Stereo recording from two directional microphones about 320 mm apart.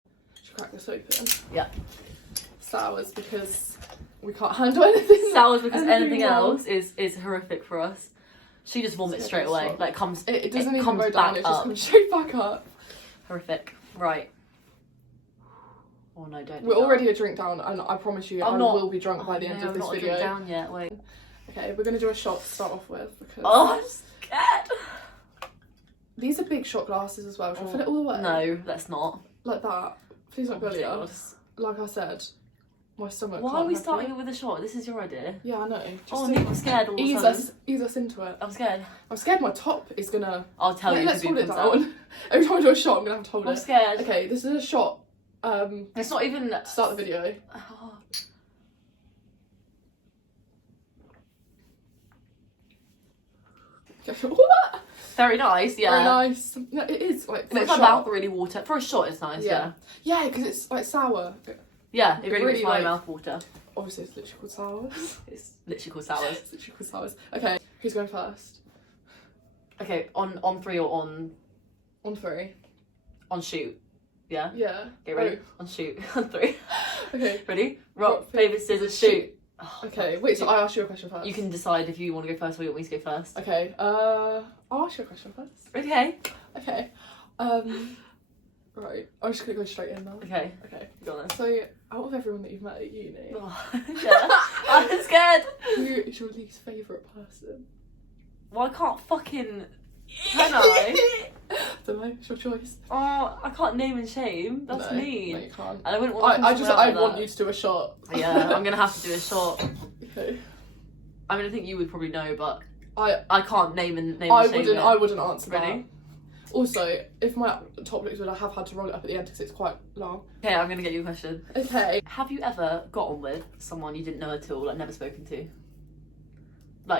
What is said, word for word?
Should crack this open? Yeah. Star Wars because we can't handle anything. Star Wars because anything, anything else is, is horrific for us. She just vomits straight away. Stop. Like comes. It, it doesn't it even comes go down. It just comes straight back up. Horrific. Right. Oh no! Don't. We're do already a drink down, and I promise you, I'm I not, will be drunk by the end no, of this I'm not video. A drink down yet. Wait. Okay, we're gonna do a shot to start off with because. Oh, I'm scared. These are big shot glasses as well. Should oh, I fill it all away? No, let's not. Like that. Please don't bully us. Like I said, my stomach. Why are we starting it with a shot? This is your idea. Yeah, I know. Just oh, I'm scared all the ease time. Us, ease us into it. I'm scared. I'm scared my top is gonna... I'll tell Wait, you. Let's hold it down. down. Every time I do a shot, I'm gonna have to hold I'm it. I'm scared. Okay, this is a shot. Um, it's not even... To start the video. Oh. What? Very nice, yeah. Very nice. No, it is, like, for Makes my mouth really water. For a shot, it's nice, yeah. Yeah, because yeah, it's, like, sour. Yeah, it, it really, really makes my like, mouth water. Obviously, it's literally called sours. It's literally called sours. It's literally called sours. Okay, who's going first? Okay, on on three or on... On three. On shoot. Yeah? Yeah. Okay, ready? Oh. On shoot. On three. Okay. Ready? Rock, Rock paper, scissors, shoot. shoot. Oh, okay, wait, so I asked you a question first. You can decide if you want to go first or you want me to go first. Okay, uh... I'll ask you a question first. Okay. Okay. Um... Right, I'm just gonna go straight in now. Okay. Okay. Go on then. So, out of everyone that you've met at uni... Oh, yeah. I'm scared! Who is your least favourite person? Well, I can't fucking... Can I? Don't know, it's your choice. Oh, I can't name and shame. That's no, me. No, you can't. And I wouldn't want to I, I just, I like want that. you to do a shot. Yeah, I'm gonna have to do a shot. Okay. I mean, I think you would probably know, but... I I can't name and name I and shame wouldn't, it. I wouldn't answer Ready? that. Also, if my top looks good, I have had to roll it up at the end because it's quite long. Okay, I'm going to get you a question. Okay. Have you ever got on with someone you didn't know at all, like never spoken to?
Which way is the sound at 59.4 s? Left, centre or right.
Centre.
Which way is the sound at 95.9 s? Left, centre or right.
Centre.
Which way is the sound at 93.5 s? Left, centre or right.
Centre.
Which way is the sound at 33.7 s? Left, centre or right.
Centre.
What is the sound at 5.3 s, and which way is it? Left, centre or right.
A woman's voice, centre.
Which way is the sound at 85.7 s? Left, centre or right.
Centre.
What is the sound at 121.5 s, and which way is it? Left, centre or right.
Speech, centre.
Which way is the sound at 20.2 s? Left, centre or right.
Centre.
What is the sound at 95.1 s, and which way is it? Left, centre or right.
A woman's voice, centre.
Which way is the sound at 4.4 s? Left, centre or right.
Centre.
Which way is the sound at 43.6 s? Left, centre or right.
Centre.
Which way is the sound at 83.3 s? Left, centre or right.
Centre.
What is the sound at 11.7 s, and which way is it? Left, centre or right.
Speech, centre.